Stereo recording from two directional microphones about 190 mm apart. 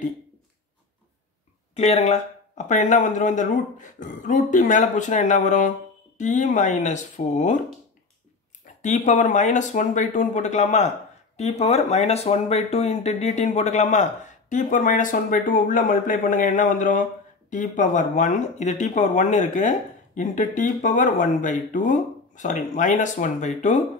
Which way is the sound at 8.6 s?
40° left (ahead or behind).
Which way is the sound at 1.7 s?
35° left (ahead or behind).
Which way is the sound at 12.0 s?
35° left (ahead or behind).